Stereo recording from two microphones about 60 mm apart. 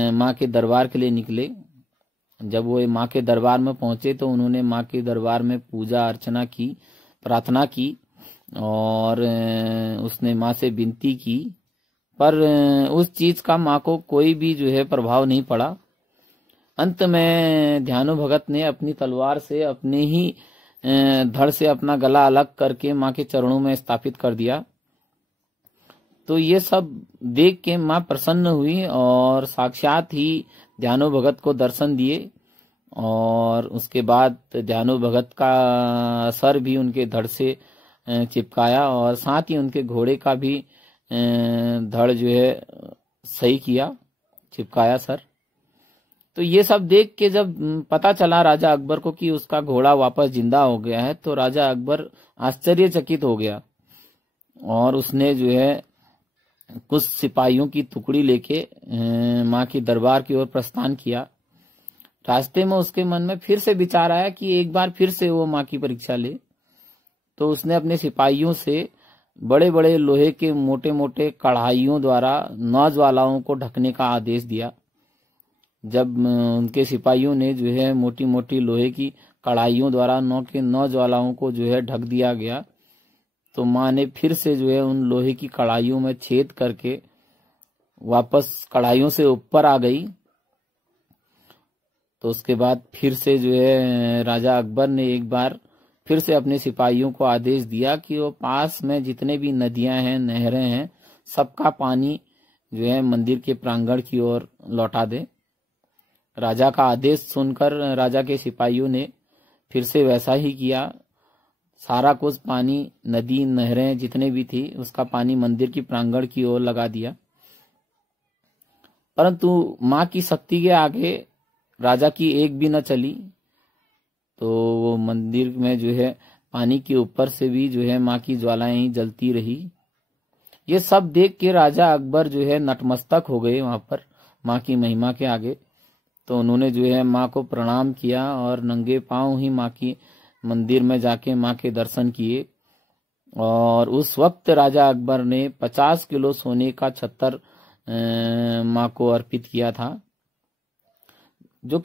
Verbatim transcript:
माँ के दरबार के लिए निकले। जब वो माँ के दरबार में पहुंचे तो उन्होंने माँ के दरबार में पूजा अर्चना की, प्रार्थना की और उसने माँ से विनती की, पर उस चीज का माँ को कोई भी जो है प्रभाव नहीं पड़ा। अंत में ध्यानु भगत ने अपनी तलवार से अपने ही धड़ से अपना गला अलग करके माँ के चरणों में स्थापित कर दिया। तो ये सब देख के माँ प्रसन्न हुई और साक्षात ही ध्यानु भगत को दर्शन दिए और उसके बाद ध्यानु भगत का सर भी उनके धड़ से चिपकाया और साथ ही उनके घोड़े का भी धड़ जो है सही किया, चिपकाया सर। तो ये सब देख के जब पता चला राजा अकबर को कि उसका घोड़ा वापस जिंदा हो गया है, तो राजा अकबर आश्चर्यचकित हो गया और उसने जो है कुछ सिपाहियों की टुकड़ी लेके माँ की दरबार की ओर प्रस्थान किया। रास्ते में उसके मन में फिर से विचार आया कि एक बार फिर से वो माँ की परीक्षा ले। तो उसने अपने सिपाहियों से बड़े बड़े लोहे के मोटे मोटे कढ़ाइयों द्वारा नौ ज्वालाओं को ढकने का आदेश दिया। जब उनके सिपाहियों ने जो है मोटी मोटी लोहे की कढ़ाइयों द्वारा नौ के नौ ज्वालाओं को जो है ढक दिया गया, तो माँ ने फिर से जो है उन लोहे की कढ़ाइयों में छेद करके वापस कढ़ाइयों से ऊपर आ गई। तो उसके बाद फिर से जो है राजा अकबर ने एक बार फिर से अपने सिपाहियों को आदेश दिया कि वो पास में जितने भी नदियां हैं, नहरें हैं, सबका पानी जो है मंदिर के प्रांगण की ओर लौटा दे। राजा का आदेश सुनकर राजा के सिपाहियों ने फिर से वैसा ही किया। सारा कुछ पानी, नदी नहरें जितने भी थी, उसका पानी मंदिर की प्रांगण की ओर लगा दिया। परंतु माँ की शक्ति के आगे राजा की एक भी न चली। तो वो मंदिर में जो है पानी के ऊपर से भी जो है माँ की ज्वालाएं ही जलती रही। ये सब देख के राजा अकबर जो है नतमस्तक हो गए वहां पर माँ की महिमा के आगे। तो उन्होंने जो है माँ को प्रणाम किया और नंगे पांव ही माँ की मंदिर में जाके माँ के दर्शन किए। और उस वक्त राजा अकबर ने पचास किलो सोने का छत्तर माँ को अर्पित किया था, जो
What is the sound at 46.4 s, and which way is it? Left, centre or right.
Speech, right.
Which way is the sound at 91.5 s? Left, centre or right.
Right.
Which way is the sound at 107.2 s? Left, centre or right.
Right.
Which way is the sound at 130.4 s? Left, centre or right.
Right.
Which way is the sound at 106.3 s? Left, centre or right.
Right.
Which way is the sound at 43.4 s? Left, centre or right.
Right.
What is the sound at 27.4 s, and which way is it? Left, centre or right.
Speech, right.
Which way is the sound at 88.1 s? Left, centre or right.
Right.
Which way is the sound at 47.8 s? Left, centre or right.
Right.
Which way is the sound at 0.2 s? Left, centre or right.
Right.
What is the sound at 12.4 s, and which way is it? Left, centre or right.
Speech, right.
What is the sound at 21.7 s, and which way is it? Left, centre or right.
Speech, right.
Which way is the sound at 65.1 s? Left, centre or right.
Right.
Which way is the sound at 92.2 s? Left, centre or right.
Right.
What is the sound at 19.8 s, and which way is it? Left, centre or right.
Speech, right.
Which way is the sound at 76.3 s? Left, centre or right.
Right.